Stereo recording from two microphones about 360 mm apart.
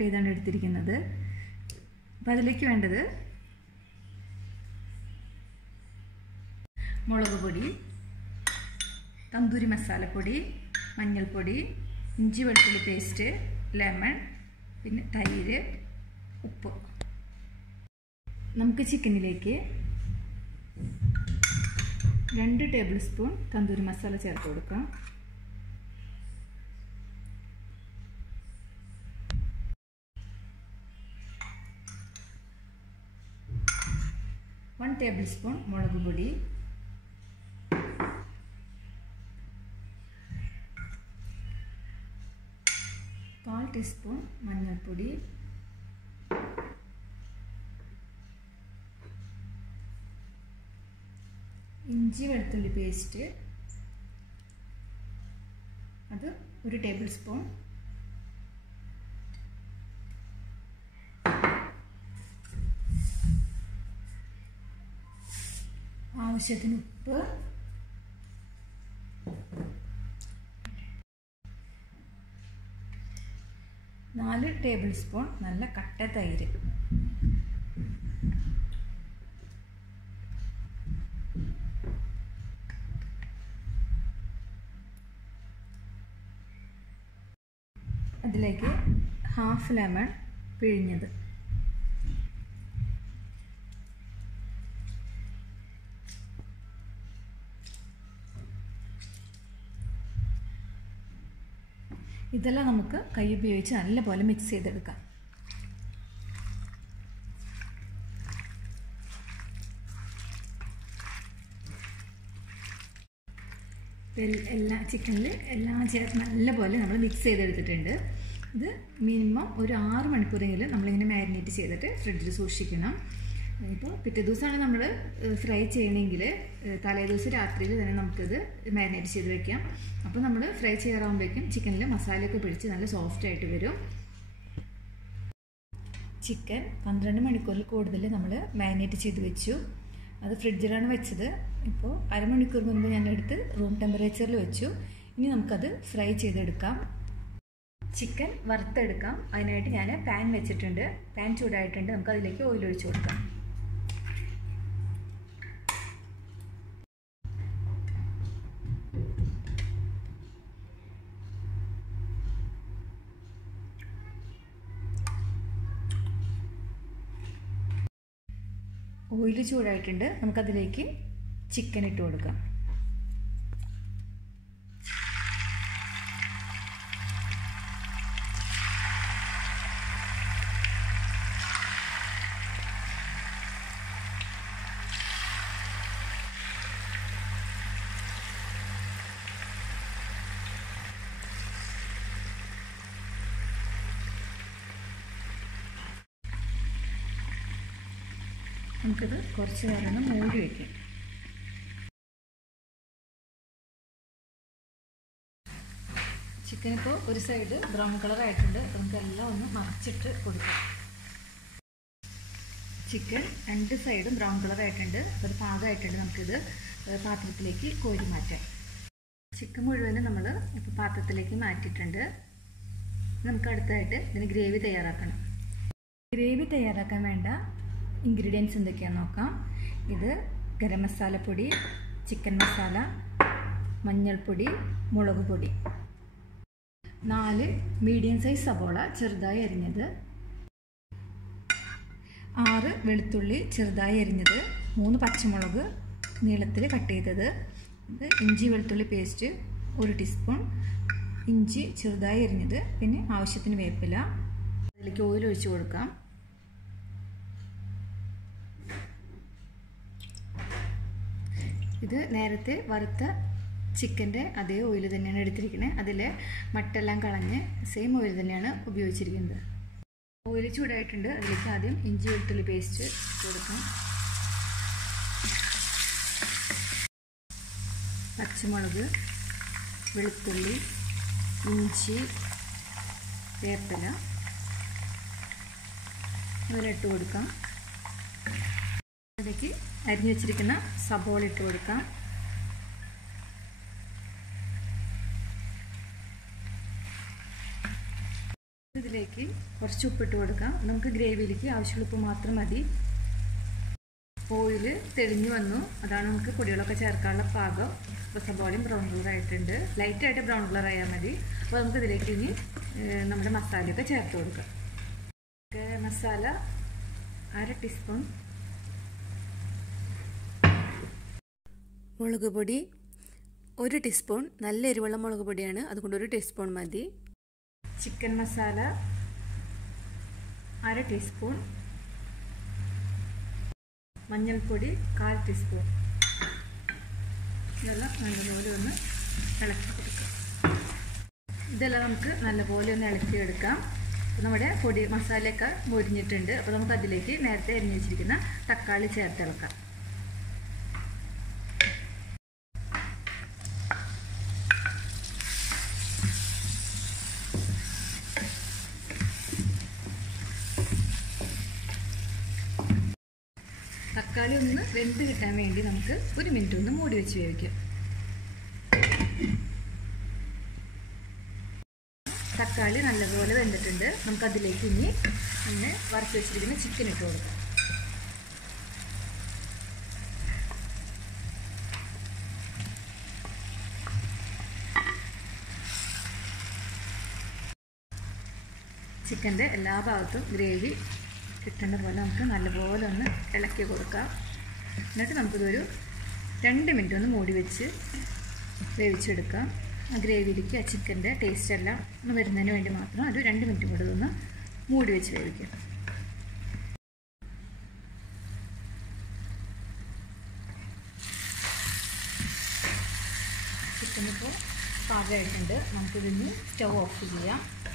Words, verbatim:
ചെയ്താണ് എടുത്തിരിക്കുന്നത്. അപ്പോൾ അതിലേക്ക് വേണ്ടത് മുളക് പൊടി, തന്തൂരി മസാലപ്പൊടി, മഞ്ഞൾപ്പൊടി, ഇഞ്ചി വെളുത്തുള്ളി പേസ്റ്റ്, ലെമൺ, പിന്നെ തൈര്, ഉപ്പ്. നമുക്ക് ചിക്കനിലേക്ക് രണ്ട് ടേബിൾ സ്പൂൺ തന്തൂരി മസാല ചേർത്ത് കൊടുക്കാം. വൺ ടേബിൾ സ്പൂൺ മുളക് പൊടി, കാൽ ടീസ്പൂൺ മഞ്ഞൾപ്പൊടി, ഇഞ്ചി വെളുത്തുള്ളി പേസ്റ്റ് അത് ഒരു ടേബിൾ സ്പൂൺ, ആവശ്യത്തിന് ഉപ്പ്, നാല് ടേബിൾ സ്പൂൺ നല്ല കട്ട തൈര്, അതിലേക്ക് ഹാഫ് ലെമൺ പിഴിഞ്ഞത്, ഇതെല്ലാം നമുക്ക് കൈ ഉപയോഗിച്ച് നല്ലപോലെ മിക്സ് ചെയ്തെടുക്കാം. എല്ലാ ചിക്കനിൽ എല്ലാം ചേർത്ത് നല്ലപോലെ നമ്മൾ മിക്സ് ചെയ്തെടുത്തിട്ടുണ്ട്. ഇത് മിനിമം ഒരു ആറ് മണിക്കൂറെങ്കിലും നമ്മളിങ്ങനെ മാരിനേറ്റ് ചെയ്തിട്ട് ഫ്രിഡ്ജിൽ സൂക്ഷിക്കണം. ഇപ്പോൾ പിറ്റേ ദിവസമാണ് നമ്മൾ ഫ്രൈ ചെയ്യണമെങ്കിൽ തലേ ദിവസം രാത്രിയിൽ തന്നെ നമുക്കിത് മാരിനേറ്റ് ചെയ്ത് വെക്കാം. അപ്പോൾ നമ്മൾ ഫ്രൈ ചെയ്യാറാകുമ്പോഴേക്കും ചിക്കനിൽ മസാലയൊക്കെ പിടിച്ച് നല്ല സോഫ്റ്റ് ആയിട്ട് വരും. ചിക്കൻ പന്ത്രണ്ട് മണിക്കൂറിൽ കൂടുതൽ നമ്മൾ മാരിനേറ്റ് ചെയ്ത് വെച്ചു. അത് ഫ്രിഡ്ജിലാണ് വെച്ചത്. ഇപ്പോൾ അരമണിക്കൂർ മുൻപ് ഞാൻ എടുത്ത് റൂം ടെമ്പറേച്ചറിൽ വെച്ചു. ഇനി നമുക്കത് ഫ്രൈ ചെയ്തെടുക്കാം. ചിക്കൻ വറുത്തെടുക്കാം. അതിനായിട്ട് ഞാൻ പാൻ വെച്ചിട്ടുണ്ട്. പാൻ ചൂടായിട്ടുണ്ട്. നമുക്കതിലേക്ക് ഓയിൽ ഒഴിച്ചു കൊടുക്കാം. ഓയിൽ ചൂടായിട്ടുണ്ട്. നമുക്കതിലേക്ക് ചിക്കൻ ഇട്ട് കൊടുക്കാം. നമുക്കിത് കുറച്ച് നേരം മൂടി വയ്ക്കും. ചിക്കൻ ഇപ്പോൾ ഒരു സൈഡ് ബ്രൗൺ കളർ ആയിട്ടുണ്ട്. നമുക്കെല്ലാം ഒന്ന് മറിച്ചിട്ട് കൊടുക്കാം. ചിക്കൻ രണ്ട് സൈഡും ബ്രൗൺ കളർ ആയിട്ടുണ്ട്. അപ്പോൾ അത് പാകമായിട്ടുണ്ട്. നമുക്കിത് പാത്രത്തിലേക്ക് കോരി മാറ്റാം. ചിക്കൻ മുഴുവനും നമ്മൾ ഇപ്പോൾ പാത്രത്തിലേക്ക് മാറ്റിയിട്ടുണ്ട്. നമുക്ക് അടുത്തതായിട്ട് ഇതിന് ഗ്രേവി തയ്യാറാക്കണം. ഗ്രേവി തയ്യാറാക്കാൻ വേണ്ട ഇൻഗ്രീഡിയൻസ് എന്തൊക്കെയാണെന്ന് നോക്കാം. ഇത് ഗരം മസാലപ്പൊടി, ചിക്കൻ മസാല, മഞ്ഞൾപ്പൊടി, മുളക് പൊടി, നാല് മീഡിയം സൈസ് സവോള ചെറുതായി അരിഞ്ഞത്, ആറ് വെളുത്തുള്ളി ചെറുതായി അരിഞ്ഞത്, മൂന്ന് പച്ചമുളക് നീളത്തിൽ കട്ട് ചെയ്തത്, ഇത് ഇഞ്ചി വെളുത്തുള്ളി പേസ്റ്റ് ഒരു ടീസ്പൂൺ, ഇഞ്ചി ചെറുതായി അരിഞ്ഞത്, പിന്നെ ആവശ്യത്തിന് വേപ്പില. അതിലേക്ക് ഓയിൽ ഒഴിച്ച് കൊടുക്കാം. ഇത് നേരത്തെ വറുത്ത ചിക്കൻ്റെ അതേ ഓയിൽ തന്നെയാണ് എടുത്തിരിക്കുന്നത്. അതിൽ മട്ടെല്ലാം കളഞ്ഞ് സെയിം ഓയിൽ തന്നെയാണ് ഉപയോഗിച്ചിരിക്കുന്നത്. ഓയിൽ ചൂടായിട്ടുണ്ട്. അതിലേക്ക് ആദ്യം ഇഞ്ചി വെളുത്തുള്ളി പേസ്റ്റ് കൊടുക്കാം. പച്ചമുളക്, വെളുത്തുള്ളി, ഇഞ്ചി, വേപ്പില അതിലിട്ട് കൊടുക്കാം. അതിലേക്ക് അരിഞ്ഞു വെച്ചിരിക്കുന്ന സബോള ഇട്ട് കൊടുക്കാം. ഇതിലേക്ക് കുറച്ച് ഉപ്പിട്ട് കൊടുക്കാം. നമുക്ക് ഗ്രേവിയിലേക്ക് ആവശ്യമുള്ള ഉപ്പ് മാത്രം മതി. ഓയിൽ തെളിഞ്ഞു വന്നു. അതാണ് നമുക്ക് പൊടികളൊക്കെ ചേർക്കാനുള്ള പാകം. ഇപ്പോൾ സബോളയും ബ്രൗൺ കളർ ആയിട്ടുണ്ട്. ലൈറ്റായിട്ട് ബ്രൗൺ കളർ ആയാൽ മതി. അപ്പോൾ നമുക്ക് ഇതിലേക്ക് ഇനി നമ്മുടെ മസാലയൊക്കെ ചേർത്ത് കൊടുക്കാം. ഗരം മസാല അര ടീസ്പൂൺ, മുളക് പൊടി ഒരു ടീസ്പൂൺ, നല്ല എരിവുള്ള മുളക് പൊടിയാണ്, അതുകൊണ്ട് ഒരു ടീസ്പൂൺ മതി. ചിക്കൻ മസാല അര ടീസ്പൂൺ, മഞ്ഞൾപ്പൊടി കാൽ ടീസ്പൂൺ. ഇതെല്ലാം നല്ലപോലെ ഒന്ന് ഇളക്കി കൊടുക്കാം. ഇതെല്ലാം നമുക്ക് നല്ലപോലെ ഒന്ന് ഇളക്കിയെടുക്കാം. നമ്മുടെ പൊടി മസാലയൊക്കെ മൊരിഞ്ഞിട്ടുണ്ട്. അപ്പോൾ നമുക്ക് അതിലേക്ക് നേരത്തെ അരിഞ്ഞു വെച്ചിരിക്കുന്ന തക്കാളി ചേർത്തിളക്കാം. തക്കാളി ഒന്ന് വെന്ത് കിട്ടാൻ വേണ്ടി നമുക്ക് ഒരു മിനിറ്റ് ഒന്ന് മൂടി വെച്ച് വേവിക്കാം. തക്കാളി നല്ലപോലെ വെന്തിട്ടുണ്ട്. നമുക്കതിലേക്ക് ഇനി ഒന്ന് വറുത്ത് വെച്ചിരിക്കുന്ന ചിക്കൻ ഇട്ട് കൊടുക്കാം. ചിക്കൻ്റെ എല്ലാ ഭാഗത്തും ഗ്രേവി കിട്ടേണ്ട പോലെ നമുക്ക് നല്ലപോലെ ഒന്ന് ഇളക്കി കൊടുക്കാം. എന്നിട്ട് നമുക്കിതൊരു രണ്ട് മിനിറ്റ് ഒന്ന് മൂടി വെച്ച് വേവിച്ചെടുക്കാം. ആ ഗ്രേവിയിലേക്ക് ആ ചിക്കൻ്റെ ടേസ്റ്റ് എല്ലാം ഒന്ന് വരുന്നതിന് വേണ്ടി മാത്രം ഒരു രണ്ട് മിനിറ്റ് കൂടെ ഒന്ന് മൂടി വെച്ച് വേവിക്കാം. ചിക്കൻ ഇപ്പോൾ പാകമായിട്ടുണ്ട്. നമുക്കിതിന് സ്റ്റൗ ഓഫ് ചെയ്യാം.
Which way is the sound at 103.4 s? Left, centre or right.
Right.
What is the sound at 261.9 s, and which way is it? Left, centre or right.
A woman's voice, left.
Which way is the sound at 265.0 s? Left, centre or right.
Left.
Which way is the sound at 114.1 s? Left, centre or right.
Right.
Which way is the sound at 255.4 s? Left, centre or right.
Left.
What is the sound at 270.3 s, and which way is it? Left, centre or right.
A woman's voice, left.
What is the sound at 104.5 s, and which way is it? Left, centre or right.
Speech, right.